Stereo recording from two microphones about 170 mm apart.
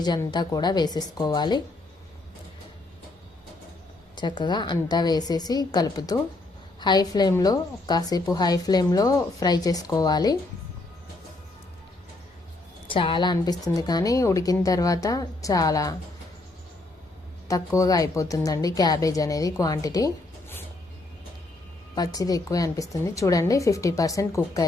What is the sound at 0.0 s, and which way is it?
A woman's voice, 25° left (ahead or behind).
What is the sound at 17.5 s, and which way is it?
A woman's voice, 20° left (ahead or behind).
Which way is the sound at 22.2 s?
20° left (ahead or behind).